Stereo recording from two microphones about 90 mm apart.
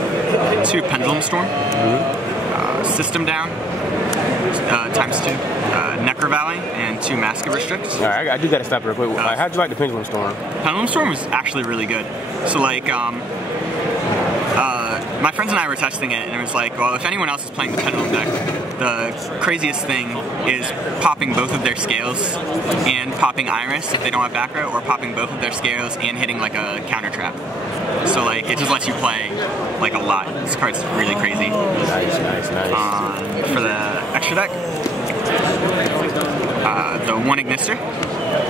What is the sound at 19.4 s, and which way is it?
Speech, 10° right (ahead or behind).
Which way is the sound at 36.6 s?
15° right (ahead or behind).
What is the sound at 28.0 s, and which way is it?
Speech, 10° right (ahead or behind).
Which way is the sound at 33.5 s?
15° right (ahead or behind).